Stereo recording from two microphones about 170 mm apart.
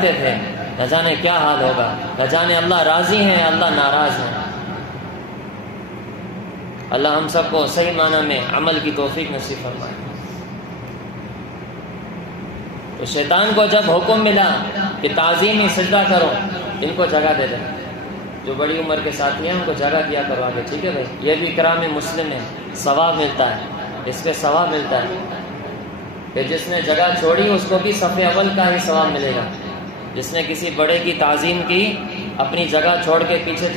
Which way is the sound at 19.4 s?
30° left (ahead or behind).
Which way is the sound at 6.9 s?
30° left (ahead or behind).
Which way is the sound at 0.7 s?
35° left (ahead or behind).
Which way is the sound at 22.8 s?
35° left (ahead or behind).